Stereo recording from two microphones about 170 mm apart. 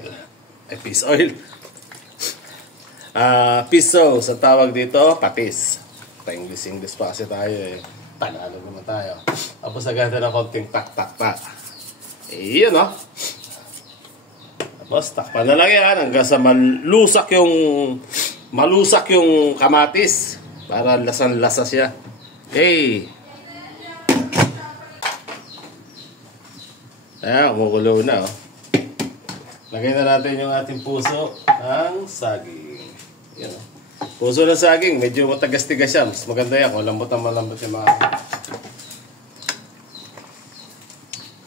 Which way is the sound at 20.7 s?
65° left (ahead or behind).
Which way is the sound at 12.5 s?
75° left (ahead or behind).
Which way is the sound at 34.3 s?
65° left (ahead or behind).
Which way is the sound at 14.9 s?
55° left (ahead or behind).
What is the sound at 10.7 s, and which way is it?
A man's voice, 65° left (ahead or behind).